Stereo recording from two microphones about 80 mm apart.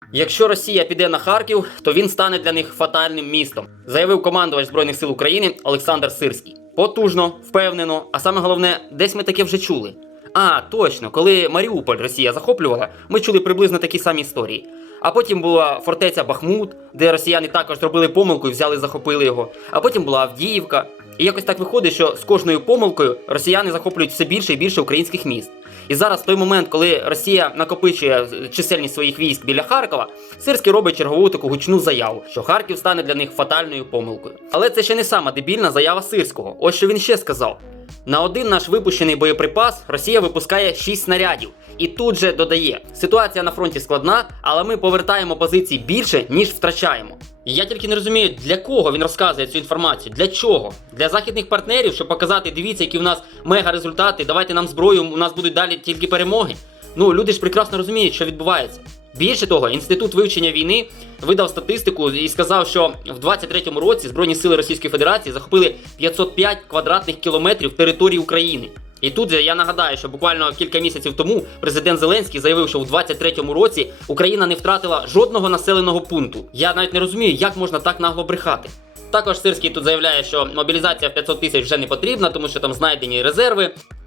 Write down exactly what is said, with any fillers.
Якщо Росія піде на Харків, то він стане для них фатальним містом, заявив командувач Збройних сил України Олександр Сирський. Потужно, впевнено, а саме головне, десь ми таке вже чули. А, точно, коли Маріуполь Росія захоплювала, ми чули приблизно такі самі історії. А потім була фортеця Бахмут, де росіяни також зробили помилку і взяли, захопили його. А потім була Авдіївка. І якось так виходить, що з кожною помилкою росіяни захоплюють все більше і більше українських міст. І зараз в той момент, коли Росія накопичує чисельність своїх військ біля Харкова, Сирський робить чергову таку гучну заяву, що Харків стане для них фатальною помилкою. Але це ще не сама дебільна заява Сирського. Ось що він ще сказав. На один наш випущений боєприпас Росія випускає шість снарядів. І тут же додає, ситуація на фронті складна, але ми повертаємо позицій більше, ніж втрачаємо. І я тільки не розумію, для кого він розказує цю інформацію, для чого? Для західних партнерів, щоб показати, дивіться, які в нас мега результати, давайте нам зброю, у нас будуть далі тільки перемоги. Ну, люди ж прекрасно розуміють, що відбувається. Більше того, Інститут вивчення війни видав статистику і сказав, що в двадцять третьому році Збройні сили Російської Федерації захопили п'ятсот п'ять квадратних кілометрів території України. І тут я нагадаю, що буквально кілька місяців тому президент Зеленський заявив, що у двадцять третьому році Україна не втратила жодного населеного пункту. Я навіть не розумію, як можна так нагло брехати. Також Сирський тут заявляє, що мобілізація в п'ятсот тисяч вже не потрібна, тому що там знайдені резерви.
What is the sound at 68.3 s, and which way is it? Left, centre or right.
Speech, right.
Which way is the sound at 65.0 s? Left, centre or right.
Right.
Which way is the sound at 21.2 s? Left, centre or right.
Right.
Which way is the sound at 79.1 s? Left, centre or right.
Right.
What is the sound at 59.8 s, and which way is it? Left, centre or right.
Speech, right.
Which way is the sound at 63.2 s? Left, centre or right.
Right.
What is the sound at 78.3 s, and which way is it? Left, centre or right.
Speech, right.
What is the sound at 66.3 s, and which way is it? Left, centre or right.
Speech, right.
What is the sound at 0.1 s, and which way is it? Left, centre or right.
Speech, right.